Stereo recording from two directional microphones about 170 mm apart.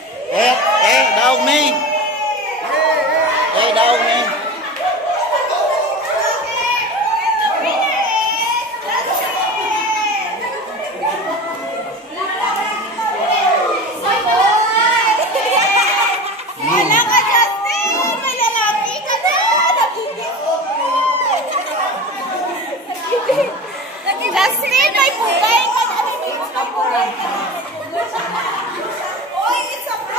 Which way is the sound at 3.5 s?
30° right (ahead or behind).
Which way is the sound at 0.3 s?
5° left (ahead or behind).